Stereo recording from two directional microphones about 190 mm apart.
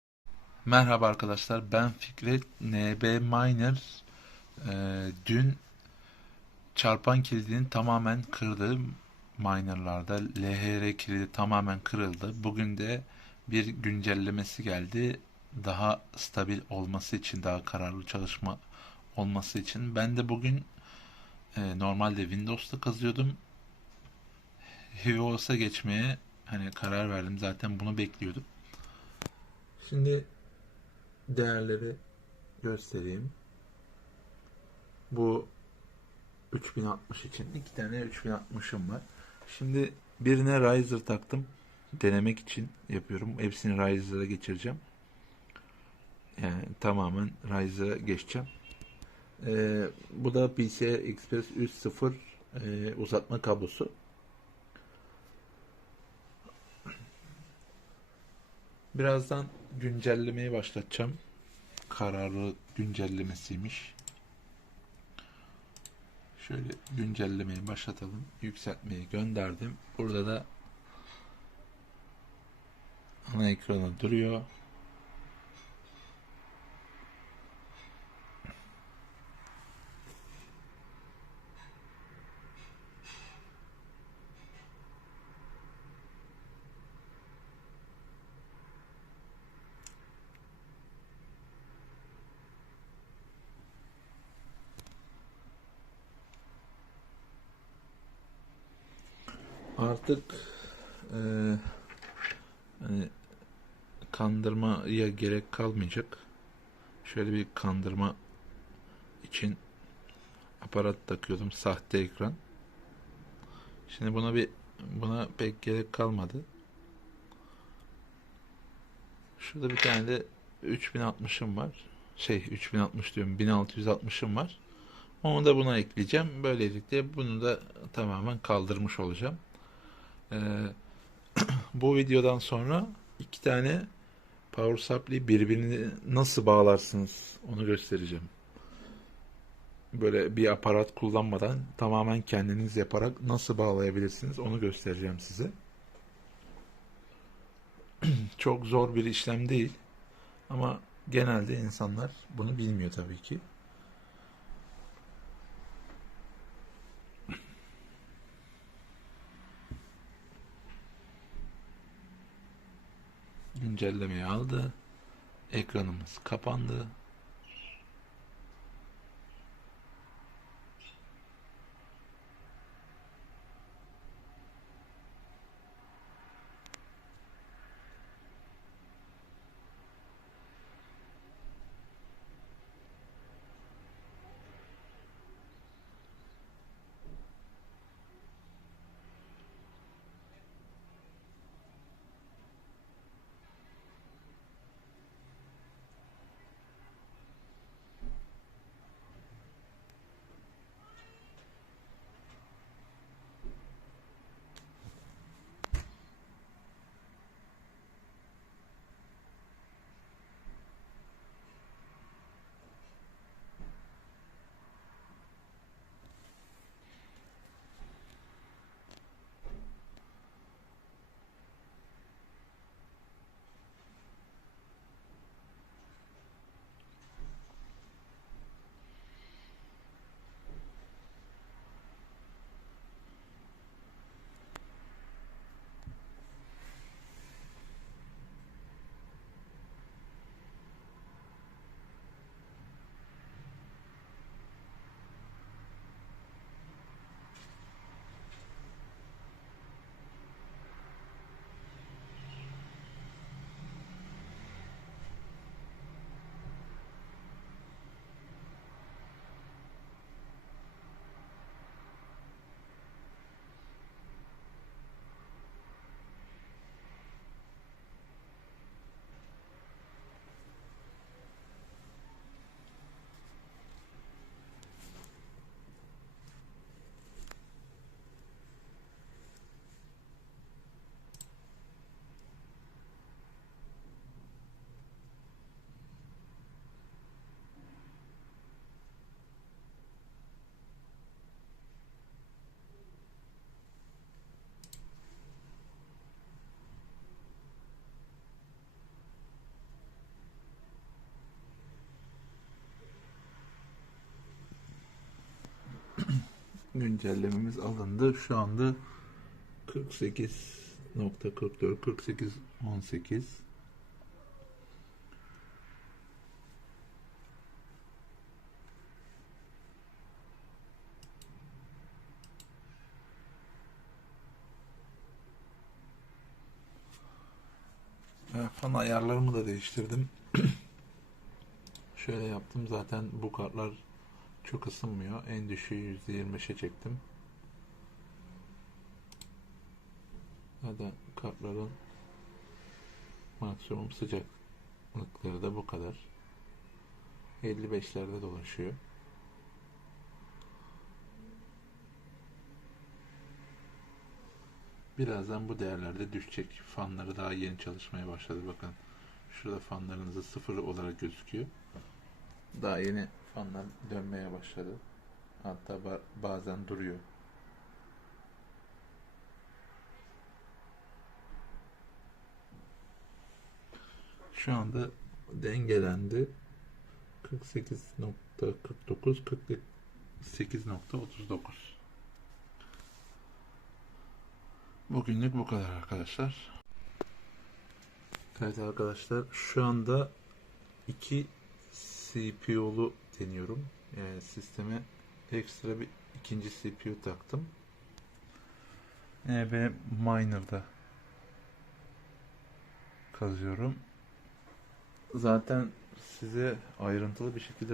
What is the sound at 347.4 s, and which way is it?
Speech, 10° left (ahead or behind).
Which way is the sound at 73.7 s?
40° right (ahead or behind).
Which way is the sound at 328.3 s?
Centre (ahead or behind).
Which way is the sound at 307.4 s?
20° left (ahead or behind).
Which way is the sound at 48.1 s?
Centre (ahead or behind).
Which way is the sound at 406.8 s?
Centre (ahead or behind).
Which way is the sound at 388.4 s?
15° left (ahead or behind).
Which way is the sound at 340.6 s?
10° left (ahead or behind).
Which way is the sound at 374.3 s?
15° left (ahead or behind).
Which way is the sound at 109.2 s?
5° right (ahead or behind).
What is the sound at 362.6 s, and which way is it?
Speech, 15° left (ahead or behind).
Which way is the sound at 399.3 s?
5° right (ahead or behind).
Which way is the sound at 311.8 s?
5° right (ahead or behind).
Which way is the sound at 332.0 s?
5° left (ahead or behind).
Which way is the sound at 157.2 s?
10° right (ahead or behind).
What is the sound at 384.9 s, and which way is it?
Speech, centre (ahead or behind).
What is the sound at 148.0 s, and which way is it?
Speech, centre (ahead or behind).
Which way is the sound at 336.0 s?
10° left (ahead or behind).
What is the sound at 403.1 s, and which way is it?
Speech, 10° right (ahead or behind).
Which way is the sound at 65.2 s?
Centre (ahead or behind).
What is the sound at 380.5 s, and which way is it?
Speech, centre (ahead or behind).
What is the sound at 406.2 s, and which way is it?
Speech, 15° right (ahead or behind).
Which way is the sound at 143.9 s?
15° right (ahead or behind).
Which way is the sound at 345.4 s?
10° left (ahead or behind).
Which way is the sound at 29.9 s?
20° left (ahead or behind).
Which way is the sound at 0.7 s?
5° right (ahead or behind).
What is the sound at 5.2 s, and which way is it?
Speech, 20° right (ahead or behind).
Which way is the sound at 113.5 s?
Centre (ahead or behind).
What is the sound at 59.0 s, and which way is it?
Speech, centre (ahead or behind).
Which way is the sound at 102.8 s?
5° right (ahead or behind).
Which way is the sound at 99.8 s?
30° right (ahead or behind).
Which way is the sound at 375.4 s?
Centre (ahead or behind).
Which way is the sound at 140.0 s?
10° right (ahead or behind).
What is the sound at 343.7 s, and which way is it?
Speech, 10° left (ahead or behind).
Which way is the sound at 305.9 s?
15° right (ahead or behind).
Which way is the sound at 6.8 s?
Centre (ahead or behind).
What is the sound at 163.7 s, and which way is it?
Speech, centre (ahead or behind).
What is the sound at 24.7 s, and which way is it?
Speech, centre (ahead or behind).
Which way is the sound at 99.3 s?
15° right (ahead or behind).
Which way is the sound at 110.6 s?
5° right (ahead or behind).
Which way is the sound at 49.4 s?
15° right (ahead or behind).